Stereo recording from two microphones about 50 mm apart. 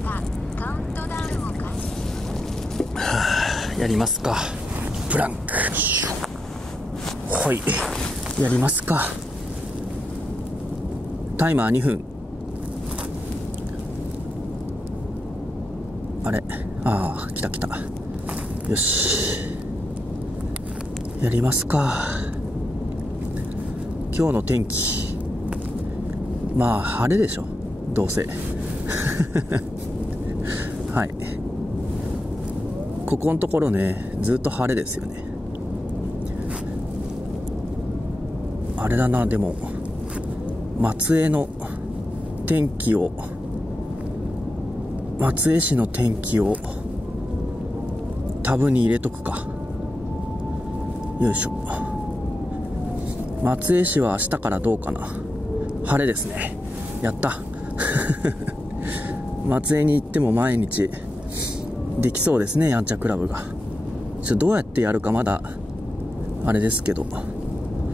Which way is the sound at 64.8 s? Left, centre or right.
Right.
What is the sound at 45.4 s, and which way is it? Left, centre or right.
Speech, right.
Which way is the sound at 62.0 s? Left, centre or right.
Right.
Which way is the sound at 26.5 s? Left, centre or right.
Right.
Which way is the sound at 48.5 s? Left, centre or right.
Right.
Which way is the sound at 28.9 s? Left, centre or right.
Right.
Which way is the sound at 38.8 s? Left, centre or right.
Right.